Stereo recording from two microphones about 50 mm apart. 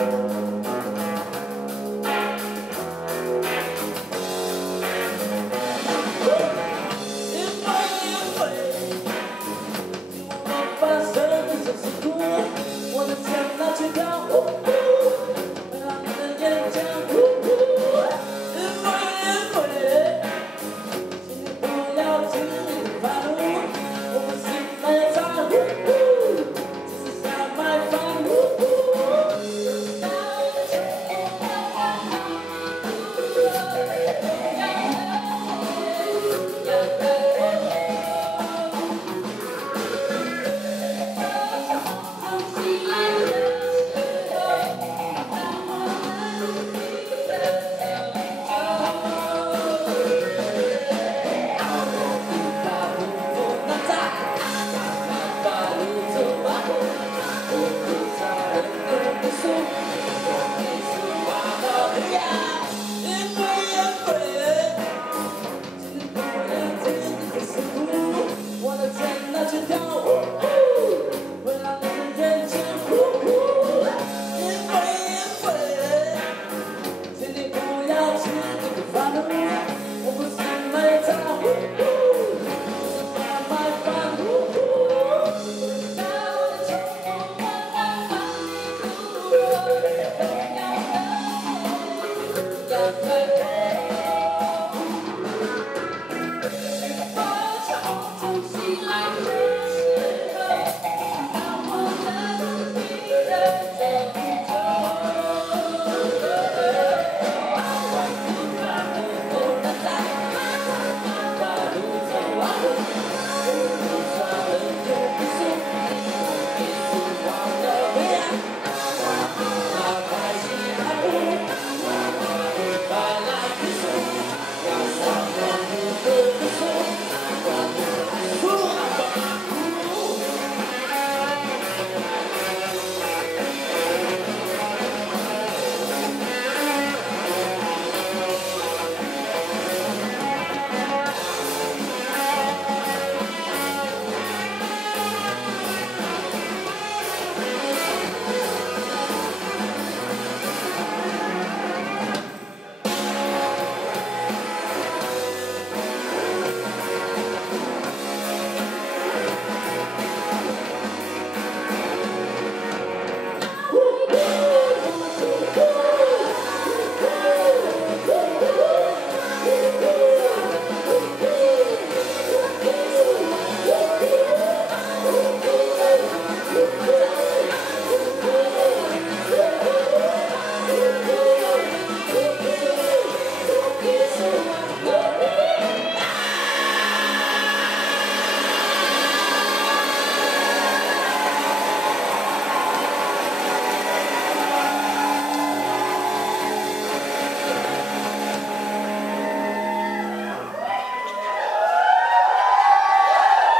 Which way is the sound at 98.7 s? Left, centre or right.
Centre.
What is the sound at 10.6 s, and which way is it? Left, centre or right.
Music, centre.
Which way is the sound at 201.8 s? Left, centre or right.
Centre.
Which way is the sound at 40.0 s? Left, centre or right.
Centre.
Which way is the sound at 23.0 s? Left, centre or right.
Centre.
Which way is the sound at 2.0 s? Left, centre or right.
Centre.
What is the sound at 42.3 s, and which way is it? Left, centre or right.
Music, centre.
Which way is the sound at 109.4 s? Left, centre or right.
Centre.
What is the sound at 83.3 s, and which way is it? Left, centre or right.
Music, centre.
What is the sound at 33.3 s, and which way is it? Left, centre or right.
Music, centre.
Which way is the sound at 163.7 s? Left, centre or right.
Centre.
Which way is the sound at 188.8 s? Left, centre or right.
Centre.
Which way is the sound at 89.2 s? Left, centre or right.
Centre.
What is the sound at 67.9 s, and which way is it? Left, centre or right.
Music, centre.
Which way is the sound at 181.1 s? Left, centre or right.
Centre.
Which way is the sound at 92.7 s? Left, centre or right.
Centre.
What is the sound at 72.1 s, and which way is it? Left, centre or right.
Music, centre.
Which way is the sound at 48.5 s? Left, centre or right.
Centre.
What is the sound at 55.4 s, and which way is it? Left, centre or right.
Music, centre.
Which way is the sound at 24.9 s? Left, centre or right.
Centre.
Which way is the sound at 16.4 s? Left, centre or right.
Centre.